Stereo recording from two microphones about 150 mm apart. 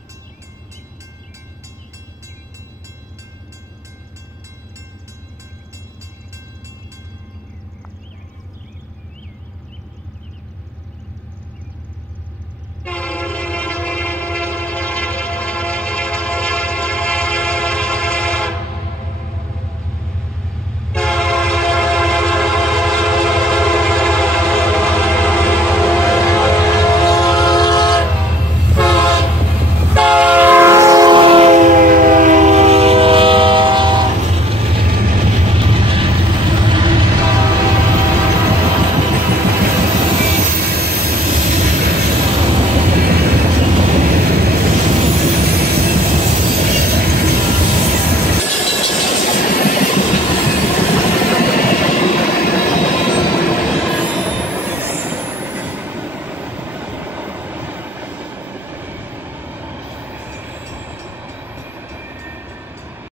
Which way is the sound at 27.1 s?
25° left (ahead or behind).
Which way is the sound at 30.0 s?
10° right (ahead or behind).